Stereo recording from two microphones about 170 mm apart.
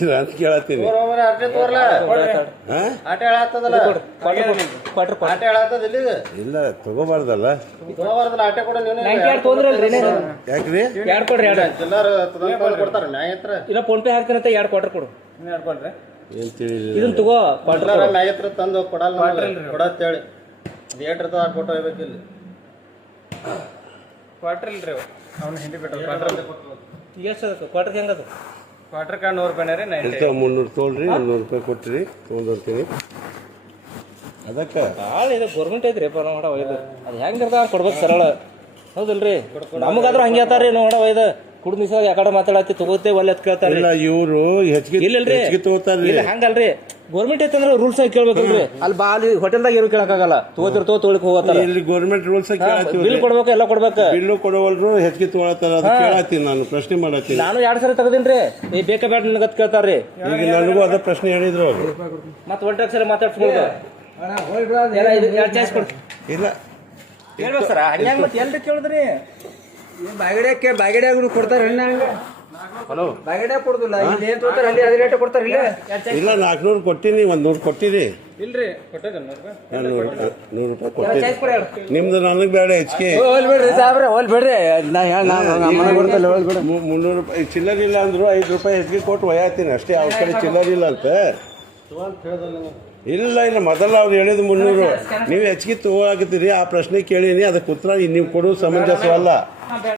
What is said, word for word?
ಅಂತ ಕೇಳತ್ತೀನಿ. ಇಲ್ಲ ತಗೋಬಾರ್ದಲ್ಲ, ಯಾಕ್ರಿ ಇಲ್ಲ ಫೋನ್ ಪೇ ಹಾಕ್ತೀನಂತ ಎರಡು ಕ್ವಾರ್ಟರ್ ಕೊಡು. ಇದನ್ನ ತಗೋ ಮ್ಯಾಗತ್ರ ತಂದು ಕೊಡಲ್ಲ ಕೊಡತ್ತೇಳಿ ಥಿಯೇಟರ್ ಕೊಟ್ಟು ಹೋಗ್ಬೇಕಿಲ್ಲ. ಕ್ವಾರ್ಟರ್ ಇಲ್ರಿ ಅವ್ನು ಹಿಂದಿ ಬಿಟ್ಟು ಕ್ವಾರ್ಟರ್ ಎಷ್ಟು ಕ್ವಾರ್ಟರ್ ಹೆಂಗದು? ಕ್ವಾರ್ಟರ್ ಕಾರ್ಡ್ ನೂರು ರೂಪಾಯಿ ರೀ. ಮುನ್ನೂರು ತೊಗೊಳ್ರಿ, ನೂರು ರೂಪಾಯಿ ಕೊಟ್ಟಿರಿ ತೊಗೊಂಡ್ಬರ್ತೀನಿ. ಅದಕ್ಕೆ ಭಾಳ ಇದು ಗೌರ್ಮೆಂಟ್ ಐತ್ರಿ ಪ ನೋಡ ಒಯ್ದು ಅದು ಹೆಂಗಿರ್ದ ಕೊಡ್ಬೇಕು ಸರಳ ಹೌದಲ್ರಿ. ನಮಗಾದ್ರೂ ಹಂಗೆ ಹೇಳ್ತಾರ ರೀ ನೋಡ ಒಯ್ದು ಕುಡ್ ಮಿಸಾಗ ಯಾಕಡೆ ಮಾತಾಡತ್ತಿ ತಗೋತೇವೆ ಒಳ್ಳೆ ಅಂತ ಕೇಳ್ತಾರ. ಇವರು ಹೆಚ್ಚಿಗೆ ತಗೋತಾರ. ಇಲ್ಲ ಹಂಗಲ್ರಿ, ಗೌರ್ಮೆಂಟ್ ಐತಂದ್ರೆ ರೂಲ್ಸ್ ಆಗಿ ಕೇಳ್ಬೇಕಲ್ರಿ. ಅಲ್ಲಿ ಬಾ ಅಲ್ಲಿ ಹೋಟೆಲ್ದಾಗ ಏನು ಕೇಳಕ್ಕಾಗಲ್ಲ, ತಗೋತಿರ್ ತಗೋ ತೊಳಿಕ್ ಹೋಗತ್ತಾರ. ಇಲ್ಲಿ ಗೌರ್ಮೆಂಟ್ ರೂಲ್ಸ್ ಬಿಲ್ ಕೊಡ್ಬೇಕು, ಎಲ್ಲ ಕೊಡ್ಬೇಕು. ಬಿಲ್ಲು ಕೊಡವಲ್ರು ಹೆಚ್ಚಿಗೆ ತಗೊಳತ್ತಾರ. ಅದು ಕೇಳತ್ತೀನಿ ನಾನು, ಪ್ರಶ್ನೆ ಮಾಡತ್ತೀನಿ. ನಾನು ಎರಡ್ ಸಲ ತಗದಿನ್ರಿ, ಈ ಬೇಕಾ ಬೇಡ ನನಗತ್ ಕೇಳ್ತಾರ್ರಿ. ಈಗ ನನಗೂ ಅದ ಪ್ರಶ್ನೆ ಹೇಳಿದ್ರು ಅವ್ರು. ಮತ್ ಒಂದ್ ಸಲ ಮಾತಾಡ್ಸ್ಬೋದು ಇಲ್ಲ ಹೇಳ್ಬೇಕು ಸರ. ಹಂಗ ಮತ್ತೆ ಎಲ್ರಿ ಕೇಳಿದ್ರಿ ಬಾಗಡ್ಯಾಕೆ ಬಾಗಡ್ಯಾಗ ಕೊಡ್ತಾರ. ಹಲೋ ಬಾಗಡ್ಯಾಗ ಕೊಡುದಿಲ್ಲ, ಇಲ್ಲಿ ಏನ್ ತಗೋತಾರ ಅಲ್ಲಿ ಅದೇ ರೇಟ್ ಕೊಡ್ತಾರ. ಇಲ್ಲ ಇಲ್ಲ ನಾಲ್ಕುನೂರು ಕೊಟ್ಟಿನಿ, ಒಂದ್ ನೂರು ಕೊಟ್ಟಿರಿ. ಇಲ್ರಿ ಕೊಟ್ಟದ ನೂರು ರೂಪಾಯಿ ಕೊಟ್ಟಿರಿ. ನಿಮ್ದು ನನಗ್ ಬೇಡ ಹೆಚ್ಚಿಗೆ ಹೋಲ್ಬೇಡ್ರಿ ಸಾಬ್ರೆ, ಹೋಲ್ಬೇಡ್ರಿ. ಮುನ್ನೂರು ರೂಪಾಯಿ ಚಿಲ್ಲರ್ ಇಲ್ಲ ಅಂದ್ರು ಐದು ರೂಪಾಯಿ ಹೆಚ್ಚಿಗೆ ಕೊಟ್ಟು ಒಯ್ಯಾತೀನಿ ಅಷ್ಟೇ. ಅವ್ರ ಕಡೆ ಚಿಲ್ಲರ್ ಇಲ್ಲ ಅಂತ ಇಲ್ಲ ಇಲ್ಲ ಮೊದಲ ಅವ್ರು ಹೇಳಿದ್ ಮುನ್ನೂರು, ನೀವು ಹೆಚ್ಚಿಗೆ ತಗೋಳಕತ್ತೀರಿ. ಆ ಪ್ರಶ್ನೆ ಕೇಳೀನಿ, ಅದಕ್ಕೆ ಉತ್ತರ ನೀವು ಕೊಡೋದು ಸಮಂಜಸವಲ್ಲ.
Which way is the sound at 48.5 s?
20° right (ahead or behind).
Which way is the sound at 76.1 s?
50° right (ahead or behind).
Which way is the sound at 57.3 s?
25° right (ahead or behind).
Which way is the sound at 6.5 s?
55° right (ahead or behind).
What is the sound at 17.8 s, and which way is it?
A man's voice, centre (ahead or behind).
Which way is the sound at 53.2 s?
30° right (ahead or behind).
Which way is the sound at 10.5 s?
55° right (ahead or behind).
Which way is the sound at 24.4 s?
5° left (ahead or behind).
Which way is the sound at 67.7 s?
90° right.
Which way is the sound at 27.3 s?
40° right (ahead or behind).